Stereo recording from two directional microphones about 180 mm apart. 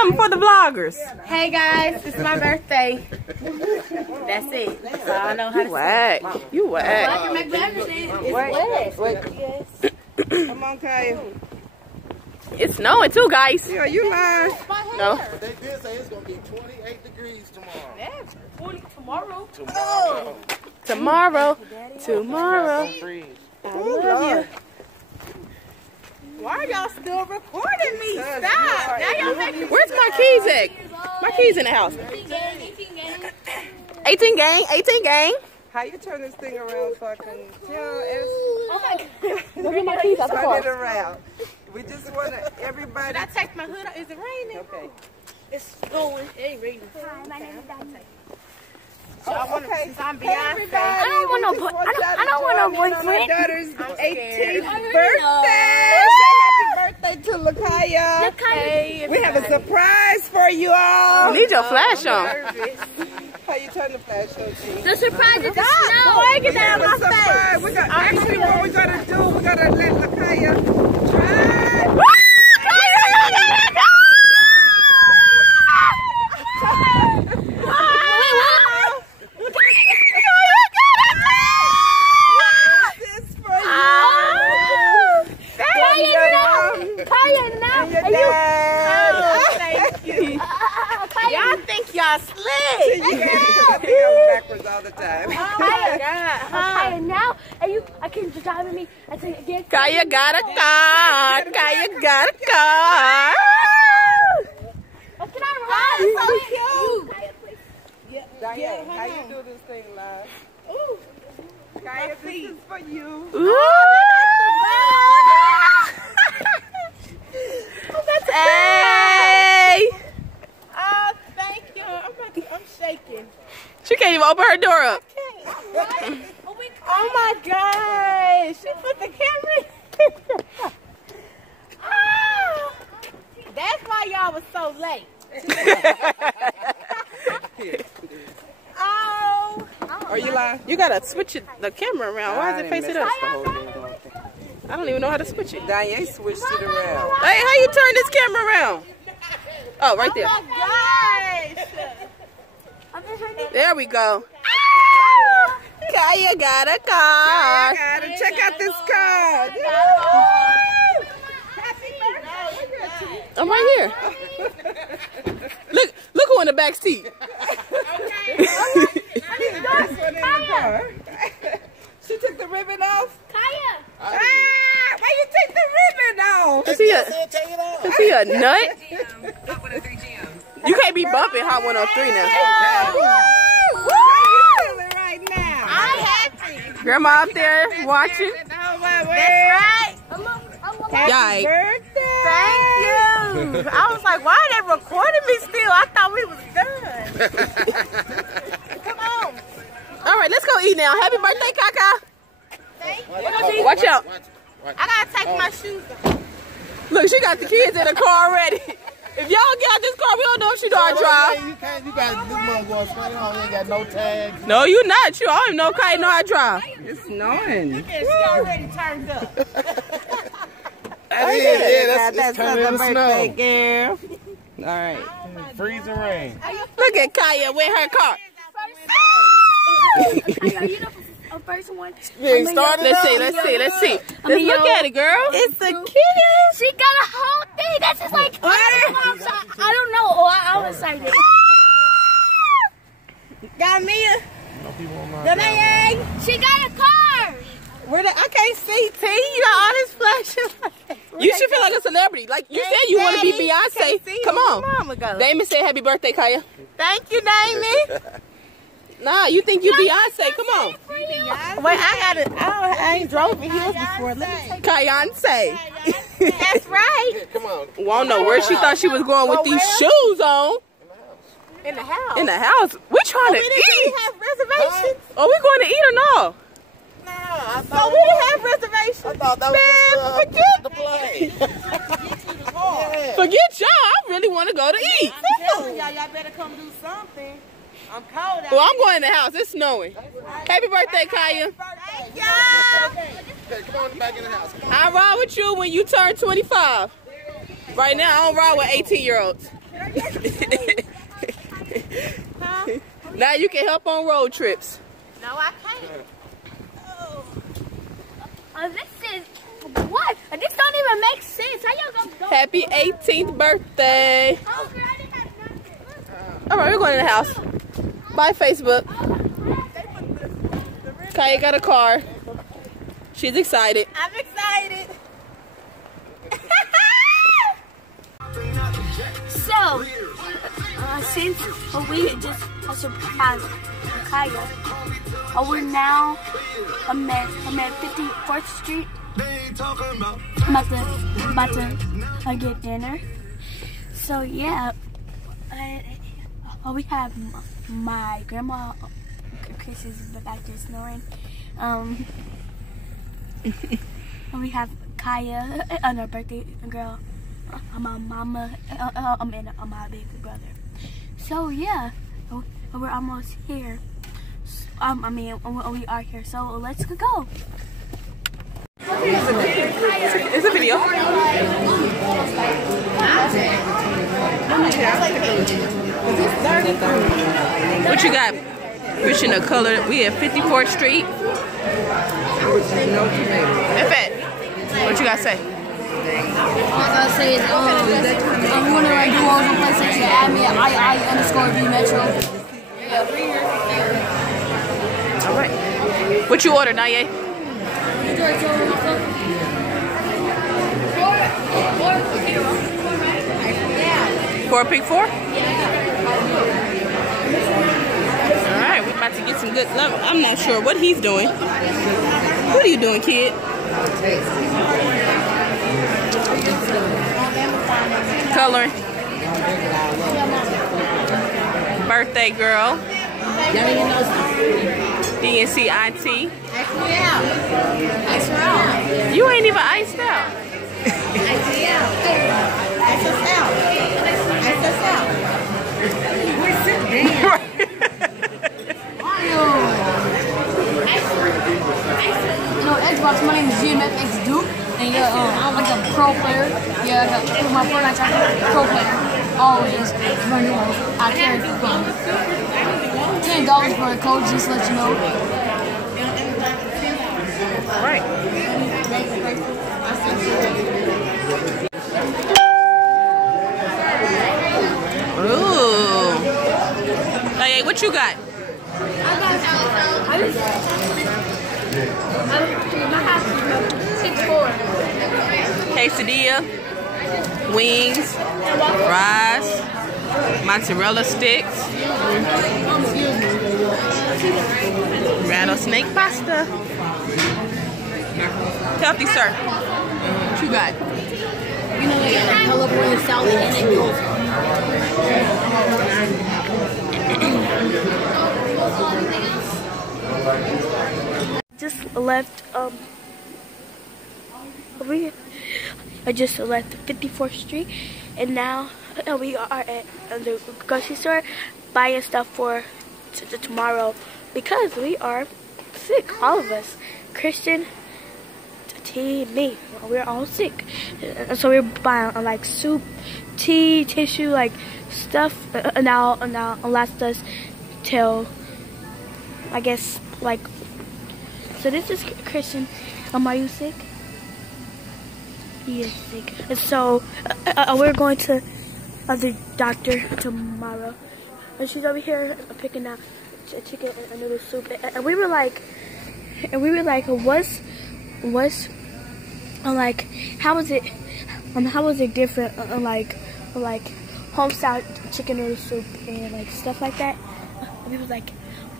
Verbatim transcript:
For the vloggers. Hey guys, it's my birthday. That's it. That's all I know how to whack. say. You whack. You whack. Wait, wait. Yes. Come on, Kaya. It's snowing too, guys. Yeah, you lying. No. They did say it's gonna be twenty-eight degrees tomorrow. Yeah, twenty tomorrow. Tomorrow. Tomorrow. Tomorrow. I love you. Why are y'all still recording me? Stop. Now y'all making Where's my keys at? My keys in the house. eighteen gang, eighteen gang. eighteen gang, eighteen gang. How you turn this thing around so I can tell? Oh my God. Look at my keys out the car. Turn it around. We just want to, everybody. Should I take my hood off? Is it raining? Okay. It's snowing. It ain't raining. Hi, my name is Dante. So oh, I want okay. to, I'm Beyonce. Hey, I don't want no, I don't, I don't want no boyfriend. My daughter's eighteenth birthday. Say happy birthday to Lakaya. Hey, we have a surprise for you all. You need your flash on. How you turn the flash on? The surprise is the snow. Boy, get out of my face. We're gonna, actually, what we're gonna do, we're gonna let Lakaya drive. Slick. You backwards all the time. Oh my God. Huh? And now, and you, I can just drive with me. I say again. Kaya got a car. Kaya got a car. Oh, can I ride? Oh, so cute. Kaya, please. Yeah. Diane, how you do this thing live? Ooh. Kaya, this is for you. Ooh. Oh, that's hey. I'm shaking. She can't even open her door up. Right? Oh my gosh. She put the camera in. Oh, that's why y'all was so late. Oh. Are you lying? You gotta switch it, the camera around. Why is it facing up? I don't even know how to switch it. Diane switched it around. Hey, how you turn this camera around? Oh, right there. Oh my gosh. There we go. Ah! Kaya got a car. Kaya got it. Check out this car. Happy birthday. I'm right here. Look, look who in the back seat. Okay. Kaya. She took the ribbon off. Kaya. Ah, why you take the ribbon off? Is he a, is he a nut? Hot one oh three G M. You can't be bumping Hot one oh three now. Woo! Woo! How you feeling right now? I'm happy. Grandma up there watching. That's right. Happy birthday. Thank you. I was like, why are they recording me still? I thought we was done. Come on. All right, let's go eat now. Happy birthday, Kaka. Thank you. Watch out. I gotta take my shoes off. Look, she got the kids in the car already. If y'all get out this car, we don't know if she know how to drive. You can't, you got this mother going straight home. You ain't got no tags. No, you not. You don't even know Kaya know how to drive. It's snowing. Look at she already turned up. That is, yeah, that's, that's coming in the snow. Girl. All right. Freezing rain. Look at Kaya with her car. First one. Yeah, start let's see, let's see, let's see. Let's look at it, girl. It's the kid. She got a whole thing. That's just like, I don't know. I don't know. Oh, I, I was excited. Got Mia. Diane. She got a car. Where the, I can't see, T. You got all this flashing lights. You should feel like a celebrity. Like you said you want to be Beyonce. Come on. Damon said happy birthday, Kaya. Thank you, Damon. Nah, you think you Beyonce? Come on. Wait, I gotta. I, don't, I ain't drove in hills before. Let me take Beyonce. That's right. Come on. Well, I don't know where she thought she was going with these shoes on. In the house. In the house. We trying to eat. We have reservations. Are we going to eat or no? No, I thought so we didn't have reservations. I thought that was Man, just, uh, forget the play. Yeah. Forget y'all. I really want to go to eat. I'm telling y'all, y'all better come do something. I'm cold out. Well, I'm going in the house. It's snowing. Happy birthday, Kaya. Thank y'all. Okay, come on back in the house. I ride with you when you turn twenty-five. Right now, I don't ride with eighteen-year-olds. Huh? Now you can help on road trips. No, I can't. Oh. Uh, this is what? This don't even make sense. How y'all gonna go? Happy eighteenth birthday. Oh, girl, I didn't have nothing. All right, we're going in the house. Bye, Facebook. Kaya got a car. She's excited. I'm excited. So, uh, since uh, we just uh, surprised Kaya, uh, we're now I'm at, I'm at fifty-fourth Street. I'm about to, about to uh, get dinner. So yeah, uh, uh, we have my grandma. Chris is back there snoring. Um, we have Kaya on her birthday girl. Uh, my mama uh, uh, um, and uh, my big brother. So yeah, uh, we're almost here. So, um, I mean, uh, we are here. So let's go. It's a video. What you got? Pushing the color. We at fifty-fourth Street. No tomatoes. In fact, what you gotta say? All I gotta say is, um, I'm wondering like do all the places to add me at I I underscore V Metro. Yeah. All right. What you order, Naye? For a pick four? All right, we're about to get some good love. I'm not sure what he's doing. What are you doing, kid? Coloring. Birthday girl. D N C I T. You ain't even iced out. You know, Xbox, my name is G M F X Duke, and yeah, um, I'm like a pro player. Yeah, I got my Fortnite I'm pro player. Always. Run on. I carry the gun. Ten dollars for a code, just to let you know. Right. Ooh. Hey, what you got? Quesadilla, wings, fries, mozzarella sticks, rattlesnake pasta. Healthy, sir. What you got? You know, they got like California salad and it goes. Just left, um, we, I just left fifty-fourth Street, and now uh, we are at uh, the grocery store buying stuff for t t tomorrow because we are sick, all of us. Christian, T, me, we're all sick. Uh, so we're buying uh, like soup, tea, tissue, like stuff. Uh, now, now lasts us till, I guess, like. So this is Christian. Um, are you sick? He is sick. And so uh, uh, we're going to uh, the doctor tomorrow. And she's over here uh, picking out a chicken and noodle soup. And we were like, and we were like, what's, what's, uh, like, how was it? Um, how was it different? Uh, like, like home style chicken noodle soup and like stuff like that. And we was like.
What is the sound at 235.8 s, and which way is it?
Speech, 35° right (ahead or behind).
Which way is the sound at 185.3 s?
45° right (ahead or behind).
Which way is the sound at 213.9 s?
Centre (ahead or behind).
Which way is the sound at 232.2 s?
15° left (ahead or behind).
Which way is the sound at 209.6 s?
30° right (ahead or behind).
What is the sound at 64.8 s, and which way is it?
A woman's voice, 65° left (ahead or behind).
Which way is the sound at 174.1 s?
55° right (ahead or behind).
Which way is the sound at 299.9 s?
55° right (ahead or behind).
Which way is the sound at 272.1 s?
15° right (ahead or behind).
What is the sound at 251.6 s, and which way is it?
A woman's voice, 25° right (ahead or behind).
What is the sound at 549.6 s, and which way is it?
Speech, 5° left (ahead or behind).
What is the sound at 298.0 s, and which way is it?
Speech, 50° right (ahead or behind).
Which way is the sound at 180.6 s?
10° right (ahead or behind).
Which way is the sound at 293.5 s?
70° right (ahead or behind).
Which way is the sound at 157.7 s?
65° right (ahead or behind).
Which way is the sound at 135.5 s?
Centre (ahead or behind).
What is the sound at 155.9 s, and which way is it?
Speech, 20° right (ahead or behind).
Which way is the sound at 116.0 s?
15° left (ahead or behind).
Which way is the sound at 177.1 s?
45° right (ahead or behind).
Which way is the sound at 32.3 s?
30° left (ahead or behind).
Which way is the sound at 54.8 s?
65° left (ahead or behind).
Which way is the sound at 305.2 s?
15° right (ahead or behind).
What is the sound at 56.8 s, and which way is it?
Speech, 30° left (ahead or behind).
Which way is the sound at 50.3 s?
10° right (ahead or behind).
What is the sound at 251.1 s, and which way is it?
Speech, 45° right (ahead or behind).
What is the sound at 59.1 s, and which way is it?
Speech, 45° left (ahead or behind).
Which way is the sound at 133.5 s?
5° left (ahead or behind).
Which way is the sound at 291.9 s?
15° right (ahead or behind).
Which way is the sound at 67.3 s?
75° right (ahead or behind).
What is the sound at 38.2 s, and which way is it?
Baby cry, 45° left (ahead or behind).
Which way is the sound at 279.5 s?
20° right (ahead or behind).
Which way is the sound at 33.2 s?
Centre (ahead or behind).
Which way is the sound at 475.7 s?
5° left (ahead or behind).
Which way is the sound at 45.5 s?
45° right (ahead or behind).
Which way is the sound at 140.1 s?
30° right (ahead or behind).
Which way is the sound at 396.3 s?
5° left (ahead or behind).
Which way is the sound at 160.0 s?
35° right (ahead or behind).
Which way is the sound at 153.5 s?
20° right (ahead or behind).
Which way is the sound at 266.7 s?
10° left (ahead or behind).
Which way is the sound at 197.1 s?
70° right (ahead or behind).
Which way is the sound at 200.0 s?
25° right (ahead or behind).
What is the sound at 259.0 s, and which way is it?
Speech, 25° right (ahead or behind).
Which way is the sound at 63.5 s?
35° right (ahead or behind).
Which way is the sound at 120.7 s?
20° left (ahead or behind).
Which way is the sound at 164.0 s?
55° right (ahead or behind).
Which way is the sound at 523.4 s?
10° left (ahead or behind).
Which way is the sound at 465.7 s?
10° left (ahead or behind).